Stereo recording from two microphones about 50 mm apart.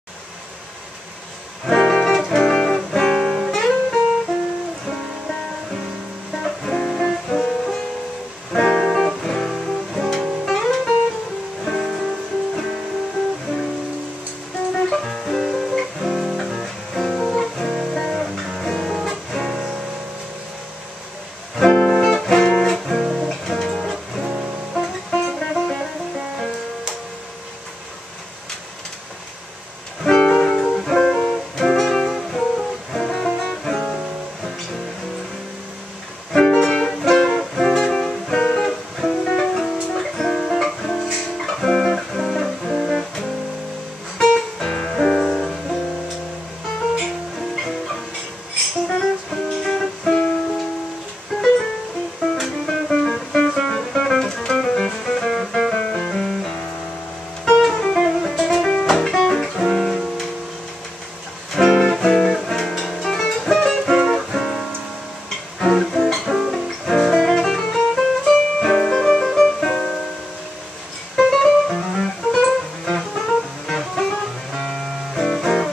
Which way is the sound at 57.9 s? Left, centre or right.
Centre.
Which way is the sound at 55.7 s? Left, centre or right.
Left.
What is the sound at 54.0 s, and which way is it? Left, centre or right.
Music, centre.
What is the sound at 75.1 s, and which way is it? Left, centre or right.
Music, centre.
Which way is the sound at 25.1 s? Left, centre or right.
Centre.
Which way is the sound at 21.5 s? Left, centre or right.
Centre.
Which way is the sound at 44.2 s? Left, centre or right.
Centre.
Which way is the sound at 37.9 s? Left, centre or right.
Centre.